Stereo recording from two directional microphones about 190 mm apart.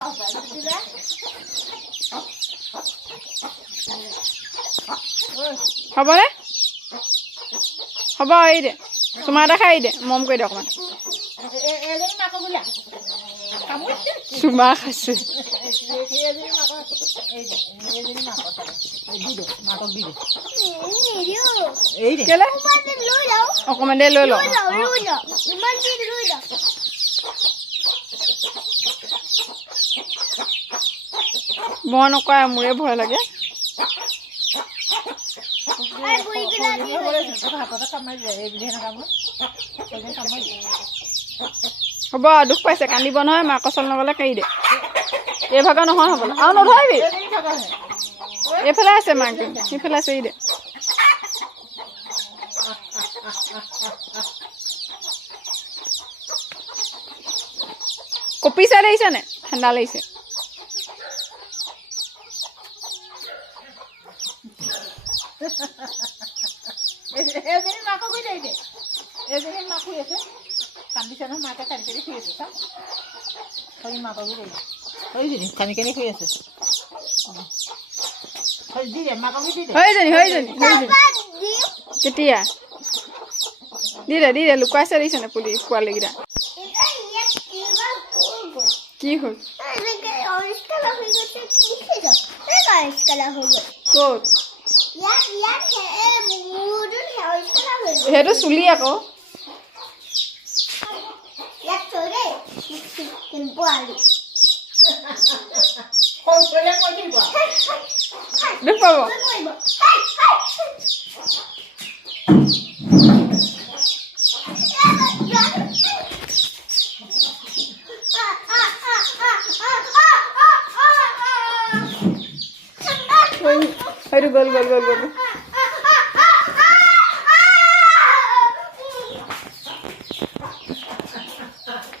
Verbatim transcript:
হ'বনে হ'ব এই দে চুমা এটা খাই দে মম কৰি দে অকণমান চুমা খাইছে অকণমান দে লৈ ল মই নকয় মোৰে ভয় লাগে হ'ব দুখ পাইছে কান্দিব নহয় মাকৰ চল নগলে কাঢ়ি দে এই ভাগৰ নহয় হ'বলা আৰু নধৰিবি এইফালে আছে মাক সেইফালে আছে ই দে কপি চাই লাগিছে নে ঠাণ্ডা লাগিছে এজনী মাকক গৈ দে দে এজনী মাক শুই আছে কান্দিছে নহয় মাকে কান্দি কান্দি শুই আছে চা হয় মাকক গৈ দে হয় জনী কান্দি কান্দি শুই আছে হয় দি দে মাকক দি দে হয় জনী হয় জনী হয় জনী কেতিয়া দি দে দি দে লুকাইছে দিছে নে পুলি পোৱালিকেইটা কি হ'ল ক'ত সেইটো চুলি আকৌ দুখ পাব হয়তো গ'ল গ'ল গ'ল গ'ল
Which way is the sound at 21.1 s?
35° left (ahead or behind).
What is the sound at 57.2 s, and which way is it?
Chicken, 30° left (ahead or behind).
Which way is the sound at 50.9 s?
60° left (ahead or behind).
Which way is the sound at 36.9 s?
5° left (ahead or behind).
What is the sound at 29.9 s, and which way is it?
Chicken, 40° left (ahead or behind).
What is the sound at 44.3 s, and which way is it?
Chicken, 35° left (ahead or behind).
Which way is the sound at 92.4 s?
35° left (ahead or behind).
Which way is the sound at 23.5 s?
Centre (ahead or behind).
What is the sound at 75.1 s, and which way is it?
Speech, 40° left (ahead or behind).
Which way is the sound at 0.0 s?
5° left (ahead or behind).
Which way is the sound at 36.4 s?
Centre (ahead or behind).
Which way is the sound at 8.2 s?
5° right (ahead or behind).